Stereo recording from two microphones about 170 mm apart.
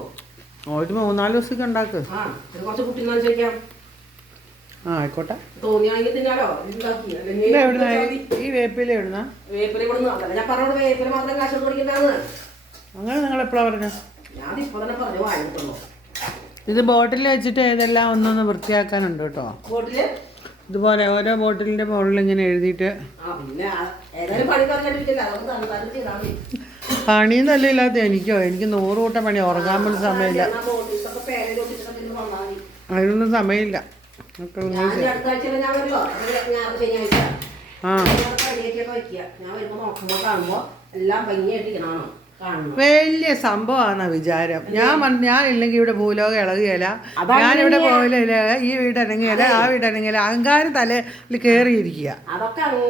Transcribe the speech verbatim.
ഒരു മൂന്നാല് ദിവസമൊക്കെ ഉണ്ടാക്ക്. ആ ആയിക്കോട്ടെ. ഈ വേപ്പില എവിടുന്ന? അങ്ങനെ നിങ്ങൾ എപ്പോഴാ പറഞ്ഞ? ഇത് ബോട്ടിൽ വെച്ചിട്ട് ഇതെല്ലാം ഒന്നൊന്ന് വൃത്തിയാക്കാനുണ്ട് കേട്ടോ. ഇതുപോലെ ഓരോ ബോട്ടിലിന്റെ മുകളിൽ ഇങ്ങനെ എഴുതിയിട്ട് പണിയൊന്നും ഇല്ലാത്ത എനിക്കോ എനിക്ക് നൂറ് കൂട്ടം പണി. ഉറങ്ങാൻ പോലും സമയമില്ല, അതിനൊന്നും സമയമില്ല. ആ വലിയ സംഭവമാണ് വിചാരം. ഞാൻ ഞാനില്ലെങ്കിൽ ഇവിടെ ഭൂലോകം ഇളകുകയില്ല, ഞാനിവിടെ പോകില്ല, ഈ വീട് അനങ്ങിയല്ല, ആ വീട് അനങ്ങിയല്ല. അഹങ്കാരം തലയിൽ കയറിയിരിക്കുക.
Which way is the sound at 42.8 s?
Centre (ahead or behind).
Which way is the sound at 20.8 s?
35° left (ahead or behind).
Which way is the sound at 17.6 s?
30° left (ahead or behind).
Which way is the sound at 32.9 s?
Centre (ahead or behind).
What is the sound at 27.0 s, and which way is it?
Speech, centre (ahead or behind).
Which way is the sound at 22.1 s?
5° left (ahead or behind).